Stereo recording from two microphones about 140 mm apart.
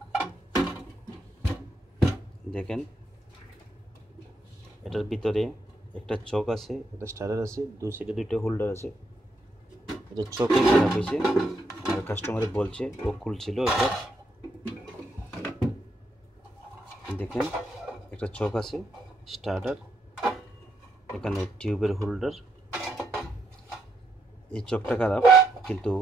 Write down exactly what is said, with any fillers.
দেখেন এটার ভিতরে একটা চক আছে, একটা স্টার্টার আছে, দুই সাইডে দুইটা হোল্ডার আছে। এটা চকে খারাপ হয়েছে আর কাস্টমারে বলছে ও খুলছিল। এটা দেখেন একটা চক আছে, স্টার্টার, এখানে টিউবের হোল্ডার। এই চকটা খারাপ, কিন্তু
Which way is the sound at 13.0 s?
5° left (ahead or behind).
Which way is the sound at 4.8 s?
Centre (ahead or behind).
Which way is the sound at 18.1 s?
10° left (ahead or behind).